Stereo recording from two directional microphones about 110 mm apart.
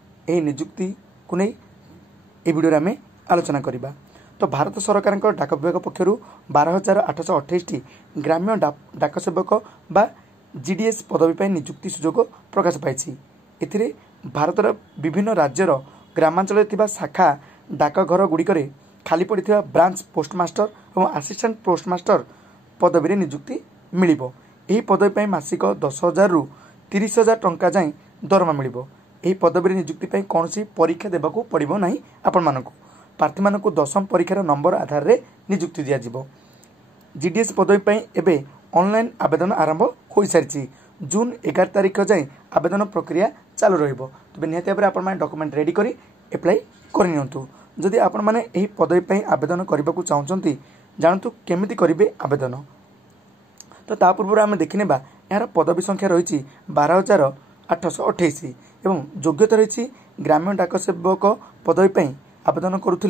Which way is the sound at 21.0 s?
15° right (ahead or behind).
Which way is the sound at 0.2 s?
15° right (ahead or behind).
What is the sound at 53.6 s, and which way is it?
Speech, 20° right (ahead or behind).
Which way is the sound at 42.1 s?
15° right (ahead or behind).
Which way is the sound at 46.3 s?
20° right (ahead or behind).